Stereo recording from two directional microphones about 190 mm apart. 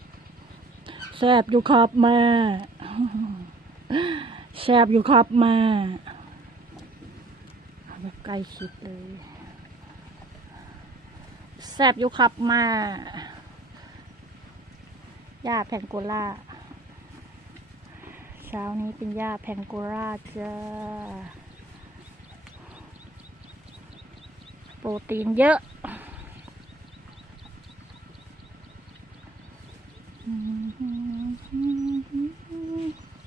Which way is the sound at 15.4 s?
20° right (ahead or behind).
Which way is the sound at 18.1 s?
10° right (ahead or behind).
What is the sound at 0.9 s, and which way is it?
Speech, 25° right (ahead or behind).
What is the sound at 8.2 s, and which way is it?
Speech, 20° right (ahead or behind).